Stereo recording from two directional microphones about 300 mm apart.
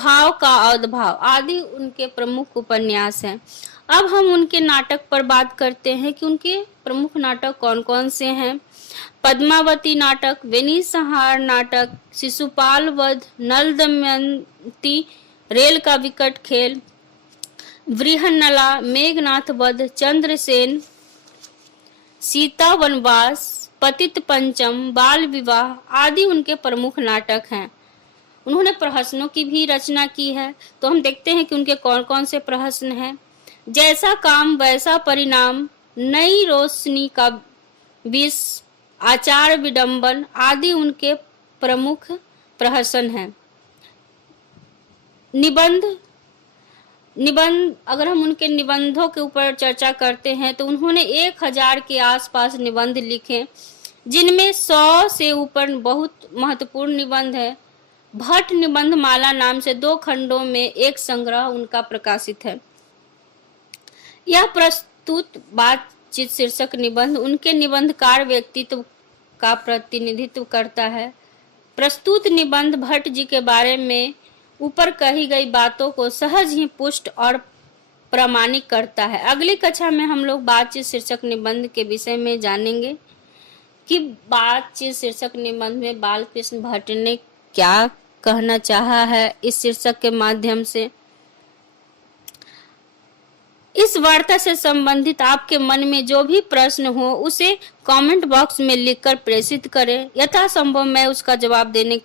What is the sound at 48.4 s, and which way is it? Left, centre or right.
Speech, centre.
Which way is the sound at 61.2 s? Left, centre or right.
Left.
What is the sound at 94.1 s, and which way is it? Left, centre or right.
A woman's voice, left.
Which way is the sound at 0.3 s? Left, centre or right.
Left.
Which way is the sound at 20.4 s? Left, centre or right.
Left.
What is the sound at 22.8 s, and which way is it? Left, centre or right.
A woman's voice, left.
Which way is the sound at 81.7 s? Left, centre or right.
Left.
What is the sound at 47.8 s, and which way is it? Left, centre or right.
Speech, left.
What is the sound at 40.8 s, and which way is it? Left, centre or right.
Speech, left.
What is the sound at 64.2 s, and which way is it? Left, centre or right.
A woman's voice, left.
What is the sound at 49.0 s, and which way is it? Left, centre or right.
Speech, left.